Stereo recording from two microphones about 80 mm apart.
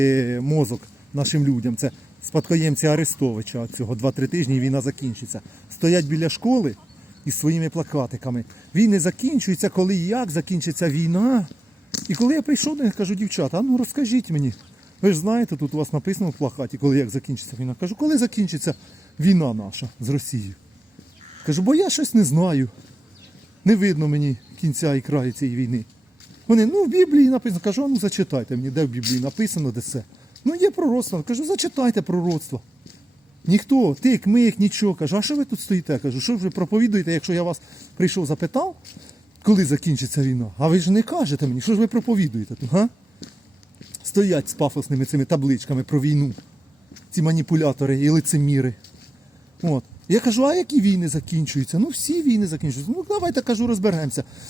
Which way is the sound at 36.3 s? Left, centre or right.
Right.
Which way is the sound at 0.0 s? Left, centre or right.
Right.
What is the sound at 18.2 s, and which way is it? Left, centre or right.
A man's voice, right.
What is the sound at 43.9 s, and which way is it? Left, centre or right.
Speech, right.